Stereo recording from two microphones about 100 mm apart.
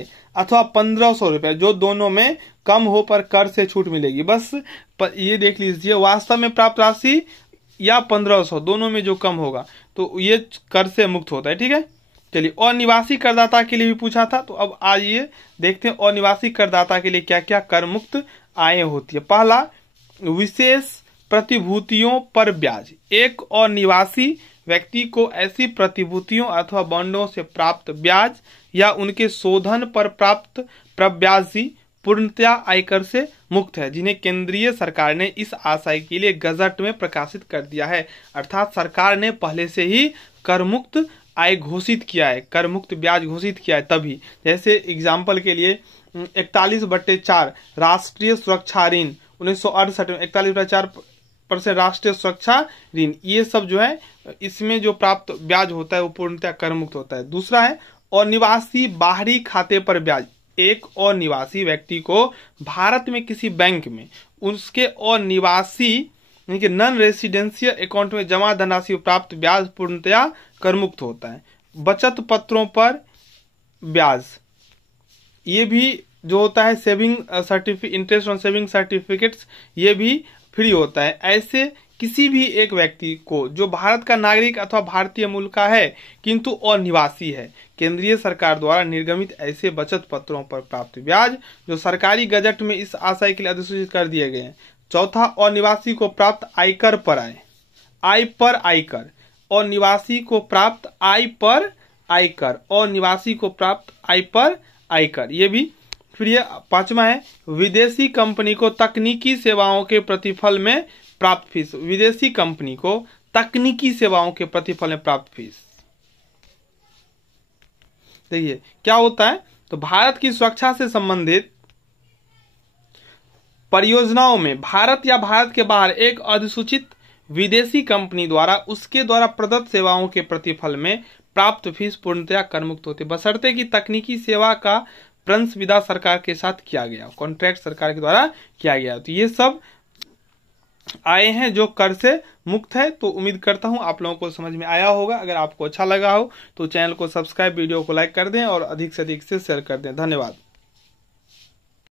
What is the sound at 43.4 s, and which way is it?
Speech, 10° left (ahead or behind).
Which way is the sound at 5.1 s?
25° left (ahead or behind).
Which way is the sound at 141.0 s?
15° left (ahead or behind).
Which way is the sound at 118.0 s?
35° left (ahead or behind).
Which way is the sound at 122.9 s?
20° left (ahead or behind).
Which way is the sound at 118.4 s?
20° left (ahead or behind).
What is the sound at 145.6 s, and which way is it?
Speech, centre (ahead or behind).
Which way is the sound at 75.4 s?
25° left (ahead or behind).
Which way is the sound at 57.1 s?
30° left (ahead or behind).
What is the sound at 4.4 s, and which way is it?
Speech, 20° right (ahead or behind).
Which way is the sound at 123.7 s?
25° left (ahead or behind).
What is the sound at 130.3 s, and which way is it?
Speech, 20° left (ahead or behind).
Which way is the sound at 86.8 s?
15° left (ahead or behind).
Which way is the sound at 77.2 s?
15° left (ahead or behind).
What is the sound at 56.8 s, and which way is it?
Speech, 20° left (ahead or behind).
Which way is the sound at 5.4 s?
45° left (ahead or behind).